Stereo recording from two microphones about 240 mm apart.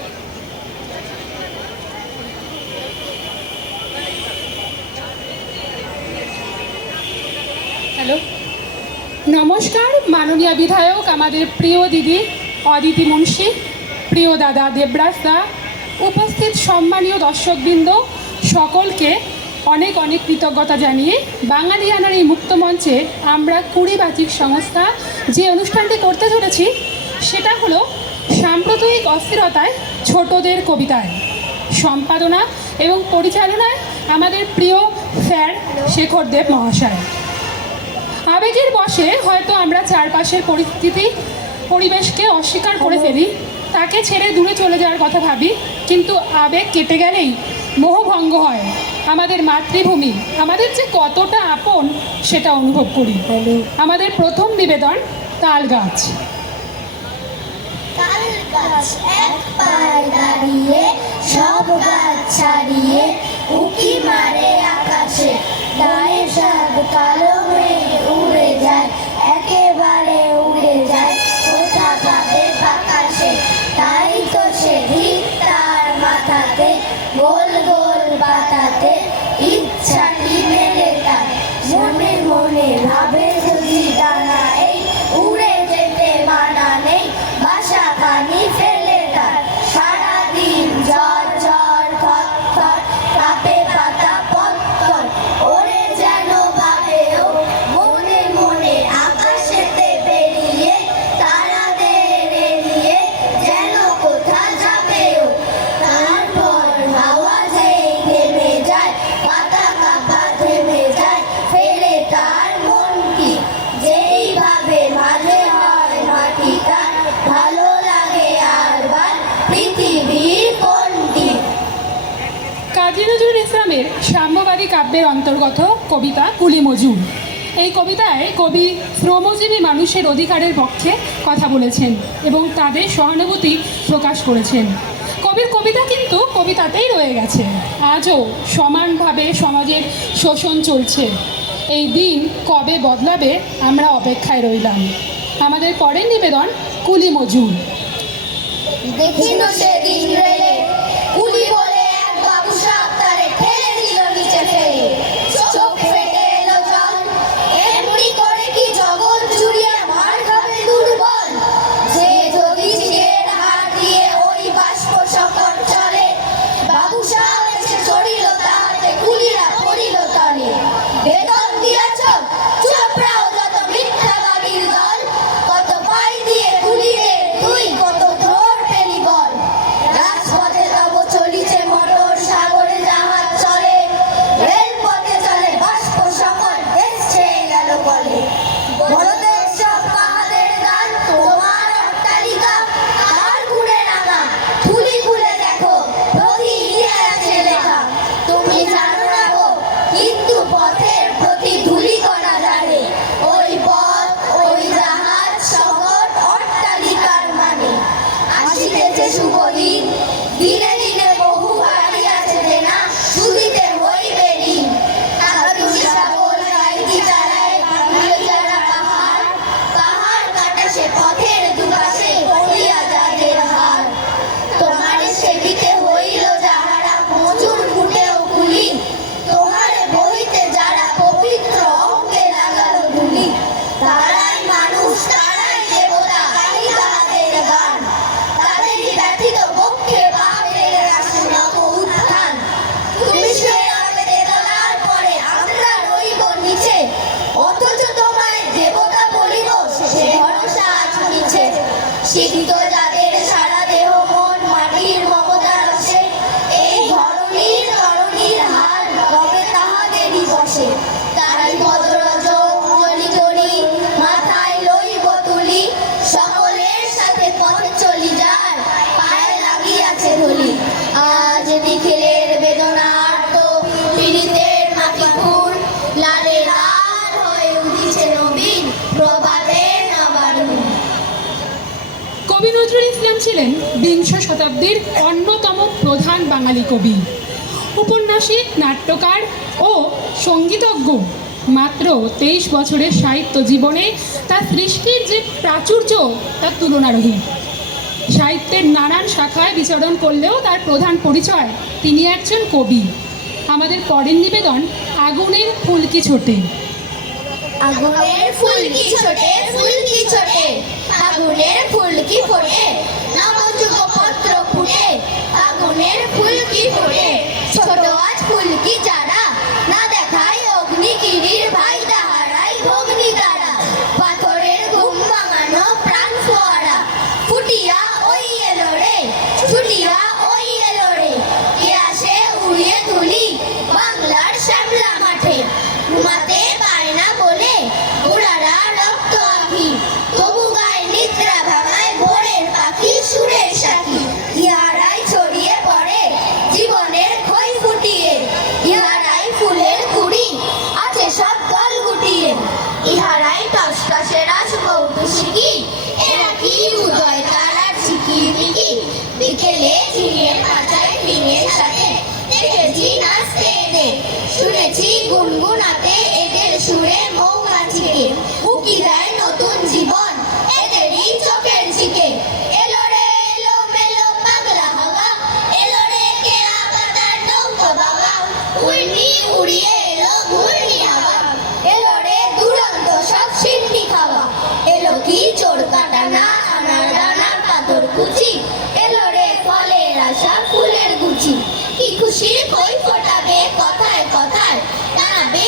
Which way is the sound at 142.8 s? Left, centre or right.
Right.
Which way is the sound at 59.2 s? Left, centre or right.
Right.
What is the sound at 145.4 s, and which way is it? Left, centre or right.
A woman's voice, right.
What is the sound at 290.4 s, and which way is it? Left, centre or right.
A woman's voice, right.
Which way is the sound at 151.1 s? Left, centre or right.
Right.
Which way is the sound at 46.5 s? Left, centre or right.
Right.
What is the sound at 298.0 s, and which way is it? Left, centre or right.
A woman's voice, right.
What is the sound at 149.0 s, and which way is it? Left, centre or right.
Child singing, right.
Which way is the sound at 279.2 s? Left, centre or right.
Right.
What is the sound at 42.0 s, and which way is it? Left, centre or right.
A woman's voice, right.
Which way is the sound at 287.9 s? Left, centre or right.
Right.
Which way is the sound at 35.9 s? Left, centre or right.
Right.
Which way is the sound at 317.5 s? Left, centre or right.
Right.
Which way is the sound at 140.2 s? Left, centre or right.
Right.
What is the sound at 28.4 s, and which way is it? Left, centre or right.
A woman's voice, right.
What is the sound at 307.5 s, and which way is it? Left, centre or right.
A woman's voice, right.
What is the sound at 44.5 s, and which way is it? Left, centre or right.
A woman's voice, right.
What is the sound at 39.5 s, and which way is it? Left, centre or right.
A woman's voice, right.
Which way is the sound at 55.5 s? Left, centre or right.
Right.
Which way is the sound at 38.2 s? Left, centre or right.
Right.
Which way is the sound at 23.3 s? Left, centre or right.
Right.